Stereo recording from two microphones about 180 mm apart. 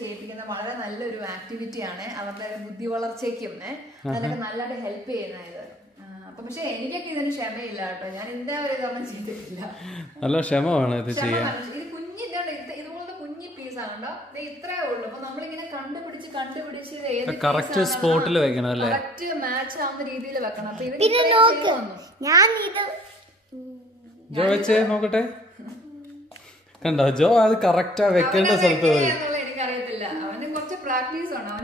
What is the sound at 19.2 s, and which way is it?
A woman's voice, 50° right (ahead or behind).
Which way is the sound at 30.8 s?
50° right (ahead or behind).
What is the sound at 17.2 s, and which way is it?
Speech, centre (ahead or behind).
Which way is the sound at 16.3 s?
30° right (ahead or behind).